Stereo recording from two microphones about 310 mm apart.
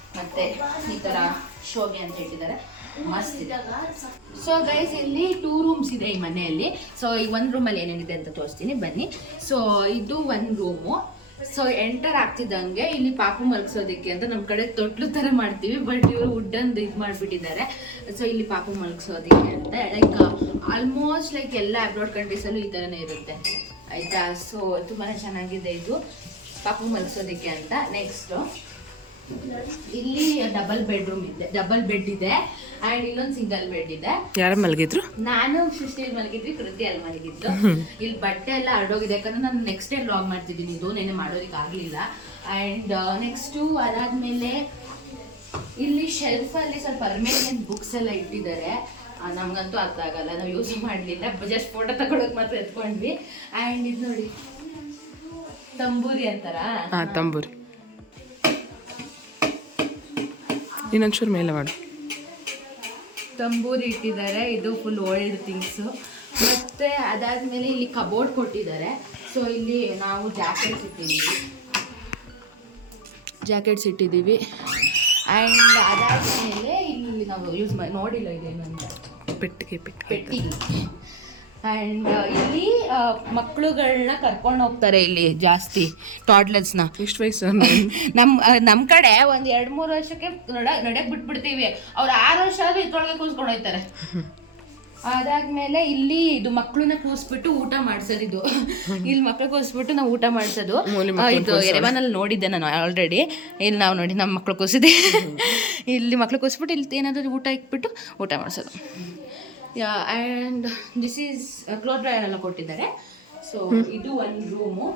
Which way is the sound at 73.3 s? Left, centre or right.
Right.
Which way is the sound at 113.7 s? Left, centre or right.
Centre.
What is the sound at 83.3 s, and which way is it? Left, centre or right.
A woman's voice, centre.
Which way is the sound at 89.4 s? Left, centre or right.
Centre.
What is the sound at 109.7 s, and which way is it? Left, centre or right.
Speech, centre.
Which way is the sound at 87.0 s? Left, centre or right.
Centre.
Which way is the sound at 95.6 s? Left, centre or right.
Centre.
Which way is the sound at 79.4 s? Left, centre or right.
Centre.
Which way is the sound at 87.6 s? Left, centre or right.
Right.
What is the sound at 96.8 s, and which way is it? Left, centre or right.
Speech, right.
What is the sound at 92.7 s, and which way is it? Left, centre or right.
Music, centre.